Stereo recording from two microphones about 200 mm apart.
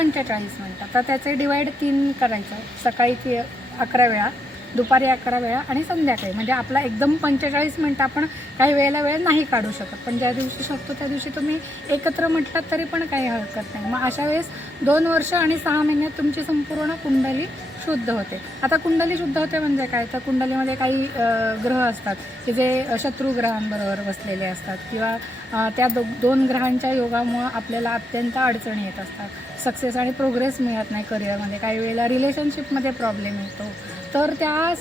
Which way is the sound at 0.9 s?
15° right (ahead or behind).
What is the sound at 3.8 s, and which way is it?
Speech, 15° right (ahead or behind).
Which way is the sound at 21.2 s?
10° right (ahead or behind).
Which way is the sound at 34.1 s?
10° right (ahead or behind).